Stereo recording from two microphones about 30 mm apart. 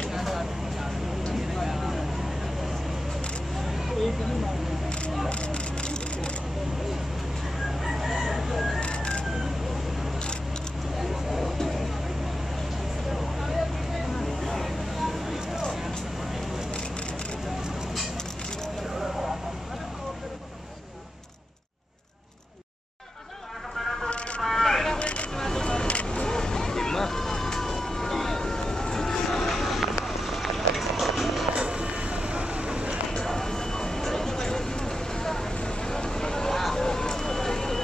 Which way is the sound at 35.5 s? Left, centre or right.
Left.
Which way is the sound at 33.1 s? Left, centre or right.
Centre.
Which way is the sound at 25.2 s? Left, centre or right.
Centre.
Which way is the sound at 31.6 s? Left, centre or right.
Right.